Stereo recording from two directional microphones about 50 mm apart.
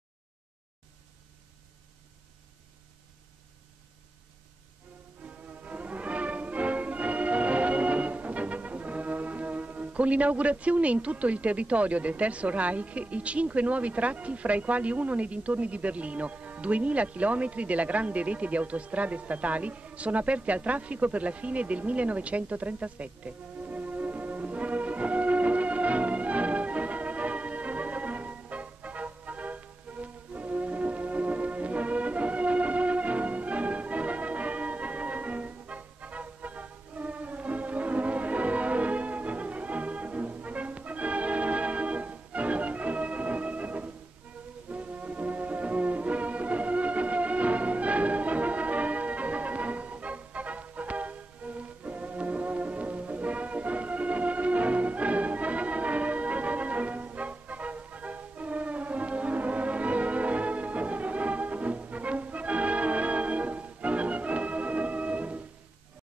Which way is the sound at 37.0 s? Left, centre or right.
Right.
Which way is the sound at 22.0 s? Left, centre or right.
Right.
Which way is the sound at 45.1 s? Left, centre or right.
Right.